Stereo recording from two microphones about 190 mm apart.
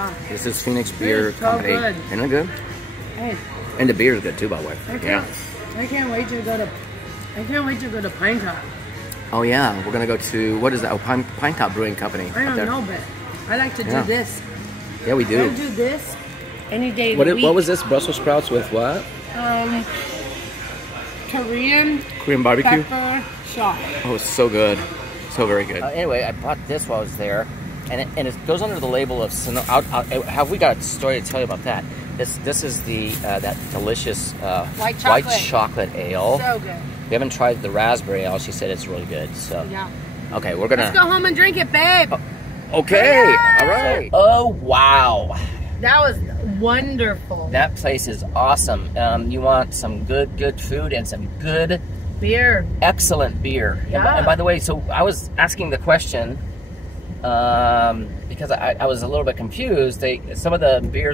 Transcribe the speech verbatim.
This is Phoenix Beer Company. So isn't it good? Hey. And the beer is good too, by the way. I can't, yeah. I can't wait to go to. I can't wait to go to Pine Top. Oh yeah, we're gonna go to what is that? Oh, Pine, Pine Top Brewing Company. I don't know, but I like to do yeah. this. Yeah, we do. I do this any day of what the week. What was this? Brussels sprouts with what? Um, Korean. Korean barbecue. Pepper sauce. Oh, it's so good, so very good. Uh, anyway, I bought this while I was there, and it, and it goes under the label of. I'll, I'll, have we got a story to tell you about that? This this is the uh, that delicious uh, white chocolate. white chocolate ale. So good. We haven't tried the raspberry ale. She said it's really good. So yeah. Okay, we're gonna. Let's go home and drink it, babe. Oh, okay. Yay! All right. Oh wow. That was wonderful. That place is awesome. Um, you want some good good food and some good beer. Excellent beer. Yeah. And, and by the way, so I was asking the question um, because I, I was a little bit confused. They some of the beers.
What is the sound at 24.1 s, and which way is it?
Speech, 10° left (ahead or behind).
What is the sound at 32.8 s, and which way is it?
Speech, 10° left (ahead or behind).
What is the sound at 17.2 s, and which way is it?
Speech, 5° left (ahead or behind).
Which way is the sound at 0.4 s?
10° left (ahead or behind).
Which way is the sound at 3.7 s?
15° left (ahead or behind).